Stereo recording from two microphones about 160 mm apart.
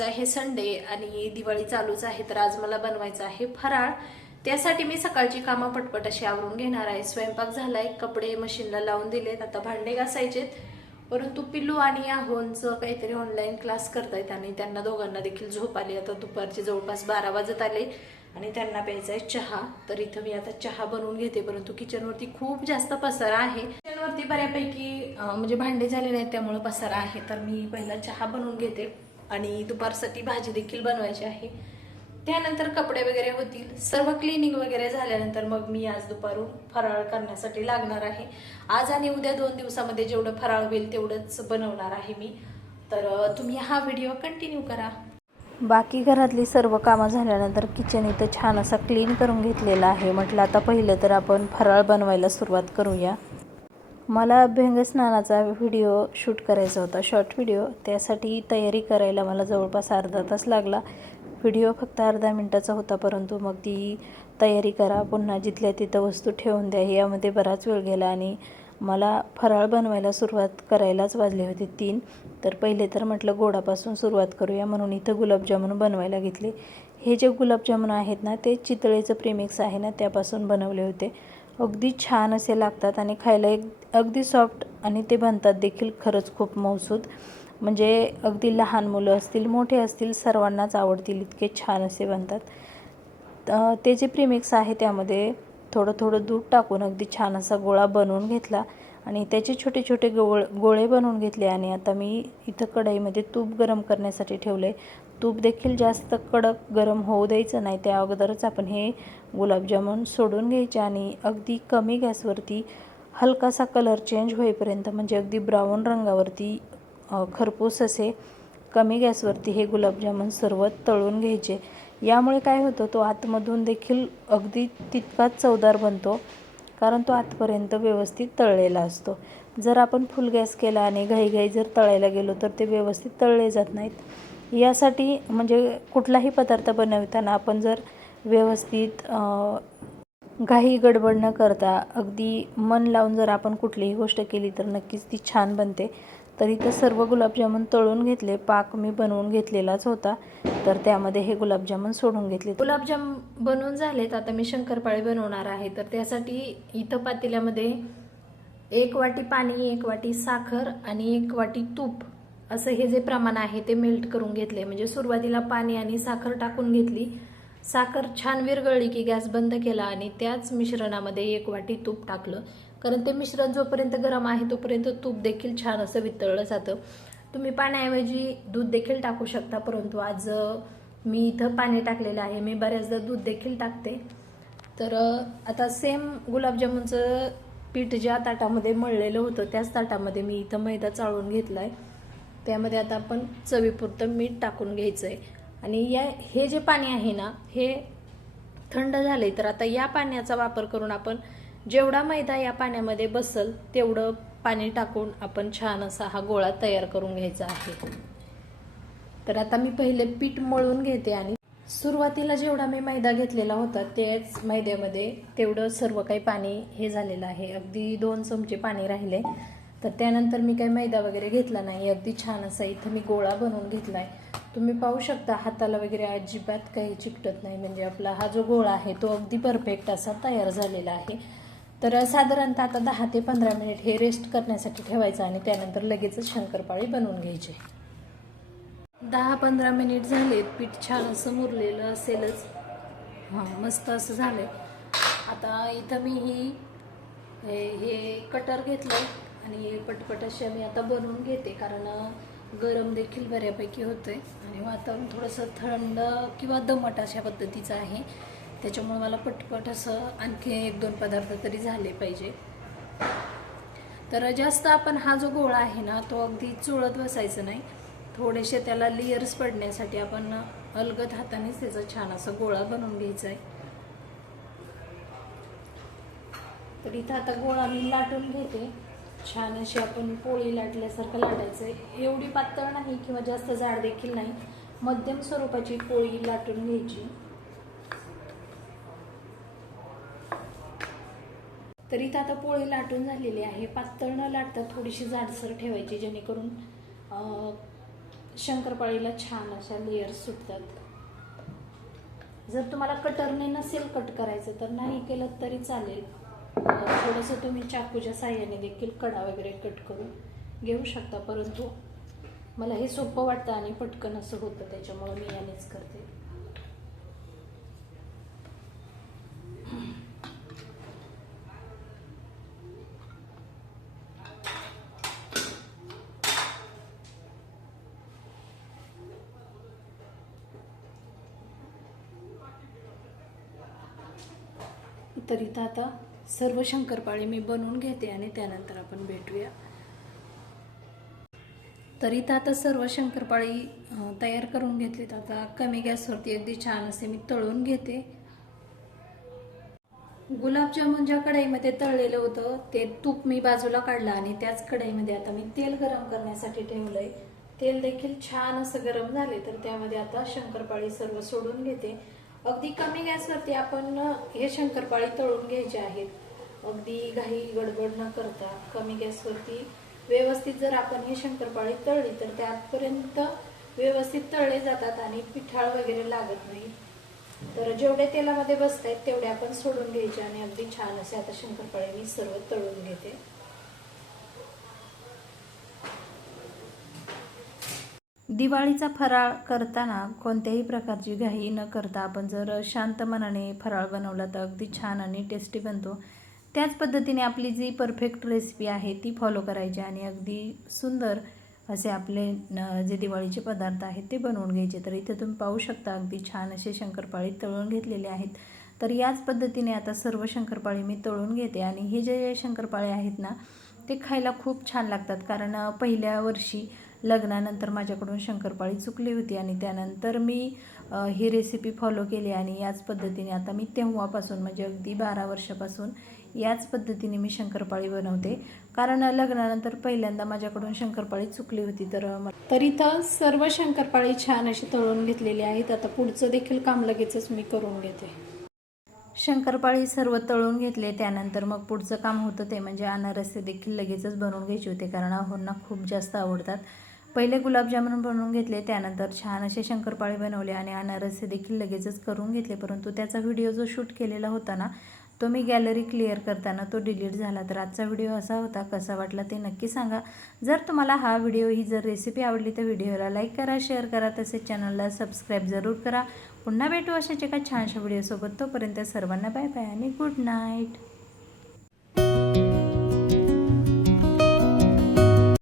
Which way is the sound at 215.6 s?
Centre (ahead or behind).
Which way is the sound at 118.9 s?
15° left (ahead or behind).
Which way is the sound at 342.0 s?
80° left.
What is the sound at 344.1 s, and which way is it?
A woman's voice, 90° left.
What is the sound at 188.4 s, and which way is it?
A woman's voice, 20° left (ahead or behind).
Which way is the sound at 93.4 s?
15° left (ahead or behind).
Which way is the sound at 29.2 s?
Centre (ahead or behind).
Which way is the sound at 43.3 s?
Centre (ahead or behind).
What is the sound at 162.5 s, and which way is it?
A woman's voice, 10° left (ahead or behind).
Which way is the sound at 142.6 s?
15° left (ahead or behind).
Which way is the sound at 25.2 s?
10° left (ahead or behind).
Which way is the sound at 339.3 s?
80° left.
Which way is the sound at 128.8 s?
10° right (ahead or behind).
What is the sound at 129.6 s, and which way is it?
A woman's voice, 10° left (ahead or behind).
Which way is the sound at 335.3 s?
45° left (ahead or behind).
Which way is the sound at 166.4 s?
10° left (ahead or behind).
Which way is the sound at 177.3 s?
15° left (ahead or behind).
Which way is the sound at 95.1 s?
15° left (ahead or behind).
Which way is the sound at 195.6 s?
15° left (ahead or behind).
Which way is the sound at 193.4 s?
Centre (ahead or behind).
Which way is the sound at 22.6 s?
5° left (ahead or behind).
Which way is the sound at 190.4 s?
Centre (ahead or behind).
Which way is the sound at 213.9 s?
25° left (ahead or behind).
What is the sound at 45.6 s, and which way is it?
A woman's voice, 15° left (ahead or behind).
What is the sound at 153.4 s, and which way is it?
A woman's voice, centre (ahead or behind).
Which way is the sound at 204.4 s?
Centre (ahead or behind).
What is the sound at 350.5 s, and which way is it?
A woman's voice, 90° left.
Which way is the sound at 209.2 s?
15° left (ahead or behind).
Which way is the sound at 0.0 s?
5° left (ahead or behind).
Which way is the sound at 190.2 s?
15° left (ahead or behind).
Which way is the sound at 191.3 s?
15° left (ahead or behind).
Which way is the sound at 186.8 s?
5° right (ahead or behind).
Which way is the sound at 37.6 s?
Centre (ahead or behind).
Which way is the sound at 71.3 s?
10° left (ahead or behind).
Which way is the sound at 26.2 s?
5° right (ahead or behind).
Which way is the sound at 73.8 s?
10° right (ahead or behind).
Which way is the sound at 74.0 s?
10° left (ahead or behind).